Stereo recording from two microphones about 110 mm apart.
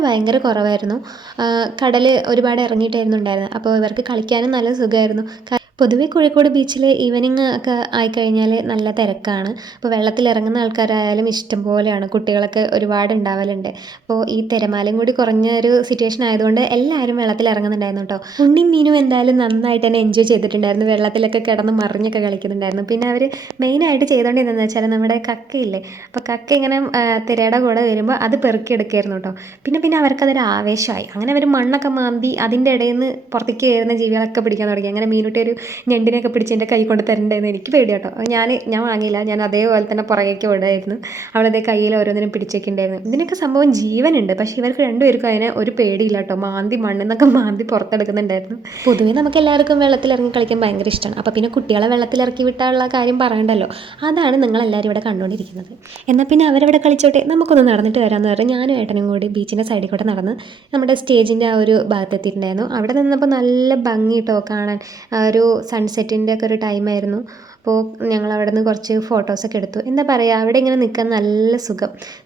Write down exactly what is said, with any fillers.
ഭയങ്കര കുറവായിരുന്നു. കടൽ ഒരുപാട് ഇറങ്ങിയിട്ടായിരുന്നു ഉണ്ടായിരുന്നത്. അപ്പോൾ ഇവർക്ക് കളിക്കാനും നല്ല സുഖമായിരുന്നു. പൊതുവെ കോഴിക്കോട് ബീച്ചിൽ ഈവനിങ് ഒക്കെ ആയിക്കഴിഞ്ഞാൽ നല്ല തിരക്കാണ്. അപ്പോൾ വെള്ളത്തിൽ ഇറങ്ങുന്ന ആൾക്കാരായാലും ഇഷ്ടം പോലെയാണ്, കുട്ടികളൊക്കെ ഒരുപാട് ഉണ്ടാവലുണ്ട്. അപ്പോൾ ഈ തിരമാലയും കൂടി കുറഞ്ഞ ഒരു സിറ്റുവേഷൻ ആയതുകൊണ്ട് എല്ലാവരും വെള്ളത്തിൽ ഇറങ്ങുന്നുണ്ടായിരുന്നു കേട്ടോ. ഉണ്ണിയും മീനും എന്തായാലും നന്നായിട്ട് തന്നെ എൻജോയ് ചെയ്തിട്ടുണ്ടായിരുന്നു. വെള്ളത്തിലൊക്കെ കിടന്ന് മറിഞ്ഞൊക്കെ കളിക്കുന്നുണ്ടായിരുന്നു. പിന്നെ അവർ മെയിനായിട്ട് ചെയ്തുകൊണ്ടിരുന്നതെന്ന് വെച്ചാൽ നമ്മുടെ കക്കയില്ലേ, അപ്പോൾ കക്ക ഇങ്ങനെ തിരയുടെ കൂടെ വരുമ്പോൾ അത് പെറുക്കിയെടുക്കുമായിരുന്നു കേട്ടോ. പിന്നെ പിന്നെ അവർക്കതൊരു ആവേശമായി. അങ്ങനെ അവർ മണ്ണൊക്കെ മാന്തി അതിൻ്റെ ഇടയിൽ നിന്ന് പുറത്തേക്ക് കയറുന്ന ജീവികളൊക്കെ പിടിക്കാൻ തുടങ്ങി. അങ്ങനെ മീനുട്ടി ഒരു ഞണ്ടിനെയൊക്കെ പിടിച്ച് എൻ്റെ കൈ കൊണ്ട് തരണ്ടെന്ന് എനിക്ക് പേടി കേട്ടോ. ഞാൻ ഞാൻ വാങ്ങിയില്ല, ഞാൻ അതേപോലെ തന്നെ പുറകേക്ക് ഓടായിരുന്നു. അവളതേ കയ്യിൽ ഓരോന്നിനും പിടിച്ചൊക്കെ ഉണ്ടായിരുന്നു. ഇതിനൊക്കെ സംഭവം ജീവനുണ്ട്, പക്ഷേ ഇവർക്ക് രണ്ടുപേർക്കും അതിനെ ഒരു പേടിയില്ല കേട്ടോ. മാന്തി മണ്ണിന്നൊക്കെ മാന്തി പുറത്തെടുക്കുന്നുണ്ടായിരുന്നു. പൊതുവേ നമുക്ക് എല്ലാവർക്കും വെള്ളത്തിലിറങ്ങി കളിക്കാൻ ഭയങ്കര ഇഷ്ടമാണ്. അപ്പോൾ പിന്നെ കുട്ടികളെ വെള്ളത്തിലിറക്കി വിട്ടാനുള്ള കാര്യം പറയണ്ടല്ലോ. അതാണ് നിങ്ങളെല്ലാവരും ഇവിടെ കണ്ടുകൊണ്ടിരിക്കുന്നത്. എന്നാൽ പിന്നെ അവരവിടെ കളിച്ചോട്ടെ, നമുക്കൊന്ന് നടന്നിട്ട് വരാമെന്ന് പറഞ്ഞാൽ ഞാനും ഏട്ടനും കൂടി ബീച്ചിൻ്റെ സൈഡിൽ കൂടെ നടന്ന് നമ്മുടെ സ്റ്റേജിൻ്റെ ആ ഒരു ഭാഗത്തെത്തിയിട്ടുണ്ടായിരുന്നു. അവിടെ നിന്നപ്പോൾ നല്ല ഭംഗി കേട്ടോ കാണാൻ. ഒരു സൺസെറ്റിൻ്റെ ഒക്കെ ഒരു ടൈമായിരുന്നു. അപ്പോൾ ഞങ്ങൾ അവിടെ നിന്ന് കുറച്ച് ഫോട്ടോസൊക്കെ എടുത്തു. എന്താ പറയുക, അവിടെ ഇങ്ങനെ നിൽക്കാൻ നല്ല സുഖം.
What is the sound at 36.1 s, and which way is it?
A woman's voice, 25° right (ahead or behind).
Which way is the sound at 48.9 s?
50° right (ahead or behind).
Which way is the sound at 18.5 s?
55° right (ahead or behind).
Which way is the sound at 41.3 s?
25° right (ahead or behind).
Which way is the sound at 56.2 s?
90° right.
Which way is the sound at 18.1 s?
40° right (ahead or behind).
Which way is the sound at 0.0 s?
45° right (ahead or behind).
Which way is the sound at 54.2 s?
50° right (ahead or behind).